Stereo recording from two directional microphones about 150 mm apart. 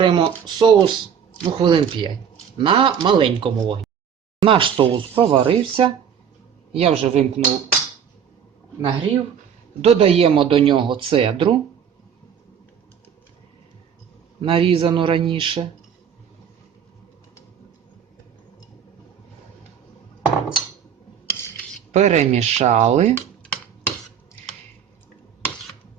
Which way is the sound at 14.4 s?
35° right (ahead or behind).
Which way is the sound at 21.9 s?
50° right (ahead or behind).